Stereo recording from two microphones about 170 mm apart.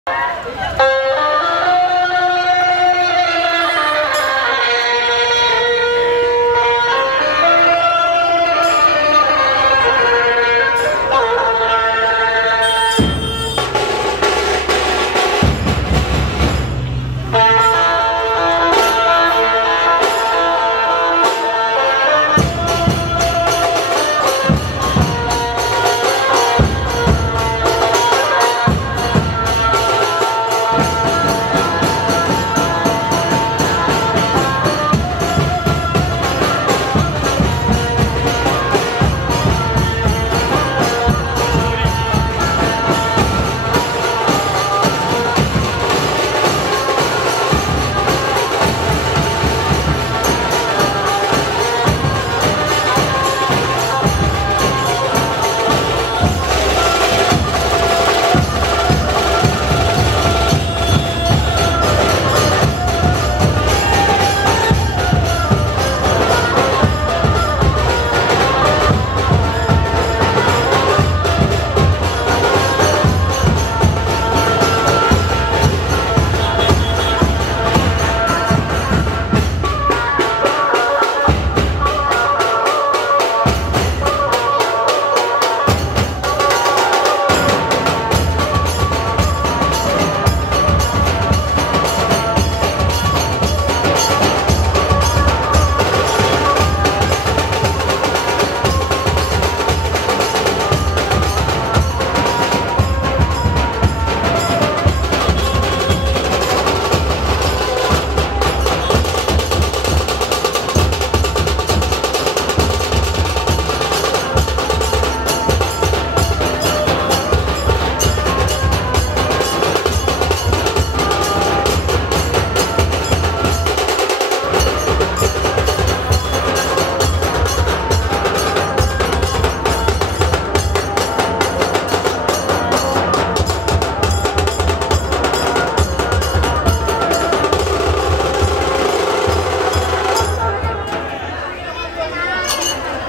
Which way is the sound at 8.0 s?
45° right (ahead or behind).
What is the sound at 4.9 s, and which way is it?
Music, 90° left.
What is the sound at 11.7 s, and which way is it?
Vehicle, 55° left (ahead or behind).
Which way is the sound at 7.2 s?
80° right.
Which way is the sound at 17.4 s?
40° left (ahead or behind).